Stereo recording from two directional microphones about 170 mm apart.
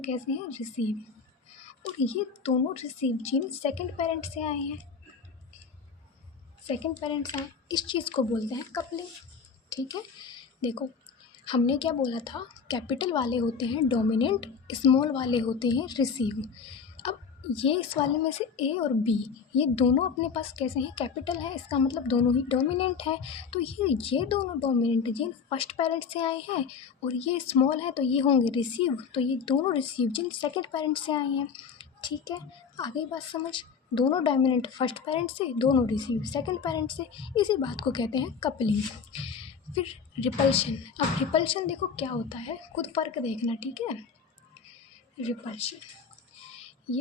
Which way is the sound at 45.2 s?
40° left (ahead or behind).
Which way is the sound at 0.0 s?
35° left (ahead or behind).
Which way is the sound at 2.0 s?
40° left (ahead or behind).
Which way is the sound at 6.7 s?
30° left (ahead or behind).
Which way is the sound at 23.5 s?
35° left (ahead or behind).